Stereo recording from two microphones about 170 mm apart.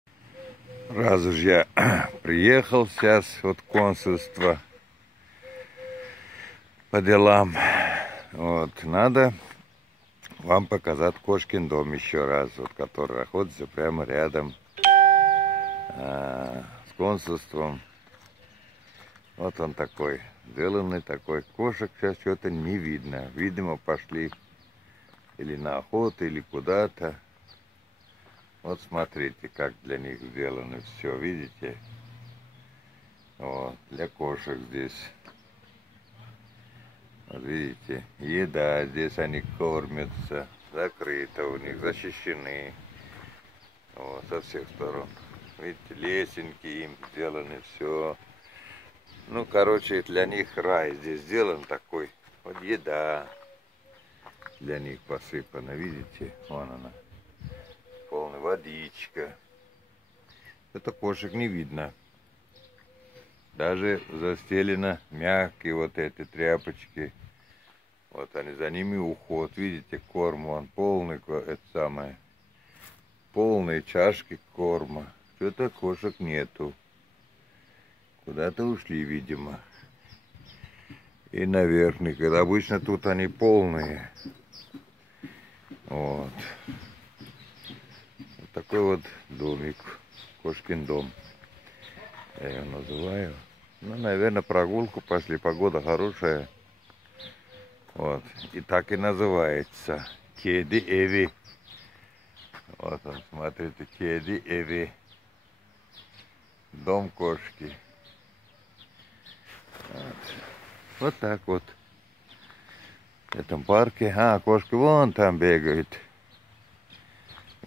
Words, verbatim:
Раз уж я приехал сейчас от консульства по делам, вот, надо вам показать кошкин дом еще раз, вот, который находится прямо рядом а, с консульством. Вот он такой, сделанный такой. Кошек сейчас что-то не видно. Видимо, пошли или на охоту, или куда-то. Вот смотрите, как для них сделано все, видите? Вот, для кошек здесь. Вот видите, еда, здесь они кормятся, закрыто у них, защищены. Вот, со всех сторон. Видите, лесенки им сделаны, все. Ну, короче, для них рай здесь сделан такой. Вот еда для них посыпана, видите? Вон она. Полная водичка. Это кошек не видно. Даже застелено мягкие вот эти тряпочки. Вот они, за ними уход. Видите, корм он полный, это самое. Полные чашки корма. Что-то кошек нету. Куда-то ушли, видимо. И наверх. Обычно тут они полные. Вот. Вот такой вот домик. Кошкин дом. Я его называю. Ну, наверное, прогулку пошли. Погода хорошая. Вот. И так и называется. Кеди Эви. Вот он, смотрите. Кеди Эви. Дом кошки. Вот. Вот так вот. В этом парке. А, кошки вон там бегают.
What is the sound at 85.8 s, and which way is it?
Speech, 5° right (ahead or behind).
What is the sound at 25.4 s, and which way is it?
Speech, 5° right (ahead or behind).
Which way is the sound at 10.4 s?
10° right (ahead or behind).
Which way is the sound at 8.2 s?
10° right (ahead or behind).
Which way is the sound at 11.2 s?
25° right (ahead or behind).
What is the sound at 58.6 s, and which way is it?
Speech, 15° right (ahead or behind).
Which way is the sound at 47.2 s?
5° right (ahead or behind).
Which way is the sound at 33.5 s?
15° right (ahead or behind).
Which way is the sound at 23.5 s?
5° right (ahead or behind).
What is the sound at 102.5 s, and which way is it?
Speech, centre (ahead or behind).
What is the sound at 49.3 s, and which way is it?
Speech, 20° right (ahead or behind).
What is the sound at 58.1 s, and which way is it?
Music, 5° right (ahead or behind).